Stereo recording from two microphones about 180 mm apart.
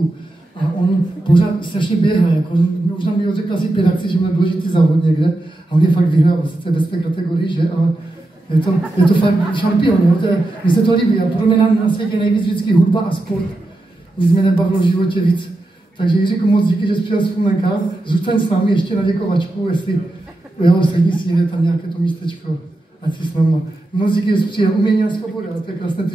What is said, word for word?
A on pořád strašně běhá, jako, už nám mi řekl asi pět akcí, že mu nebylo žít závod někde a on je fakt vyhrál, sice ve své kategorii, že, ale je to, je to fakt šampion, jo, to je, mně se to líbí a pro mě na, na světě nejvíc vždycky hudba a sport, nic mě nebavilo v životě víc. Takže Jiříku moc díky, že jsi přijel z Fulenka, zůstaň s námi ještě na děkovačku, jestli u jeho sedí si jde tam nějaké to místečko, ať si s náma. Moc díky, že jsi přijel, Umění a svoboda, to je krásné.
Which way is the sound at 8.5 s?
25° left (ahead or behind).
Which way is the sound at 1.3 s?
25° left (ahead or behind).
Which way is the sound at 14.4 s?
25° left (ahead or behind).